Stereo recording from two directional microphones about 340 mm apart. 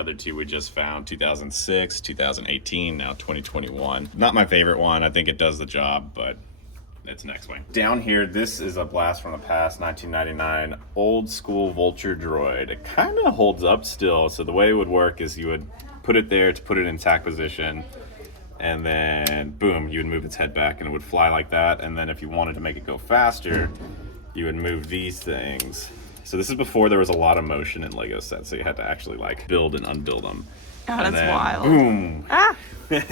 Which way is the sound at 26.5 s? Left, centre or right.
Centre.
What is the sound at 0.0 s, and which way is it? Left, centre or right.
Speech, centre.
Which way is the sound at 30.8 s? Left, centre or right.
Centre.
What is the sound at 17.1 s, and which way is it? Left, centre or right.
Speech, centre.